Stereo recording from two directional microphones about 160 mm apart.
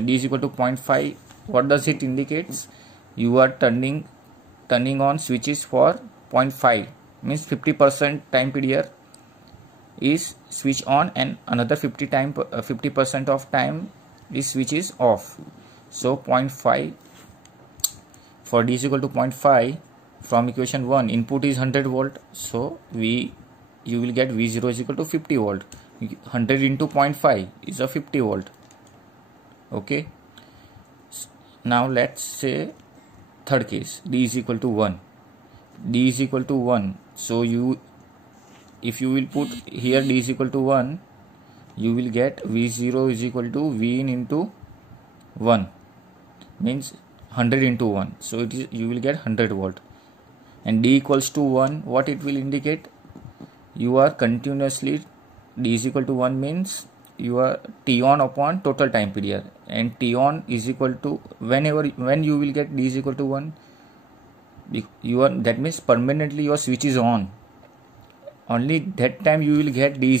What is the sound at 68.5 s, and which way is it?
Speech, 25° right (ahead or behind).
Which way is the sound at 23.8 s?
30° right (ahead or behind).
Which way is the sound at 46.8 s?
30° right (ahead or behind).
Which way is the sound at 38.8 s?
30° right (ahead or behind).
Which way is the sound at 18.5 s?
30° right (ahead or behind).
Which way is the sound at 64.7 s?
25° right (ahead or behind).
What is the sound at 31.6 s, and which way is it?
Speech, 30° right (ahead or behind).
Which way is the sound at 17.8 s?
25° right (ahead or behind).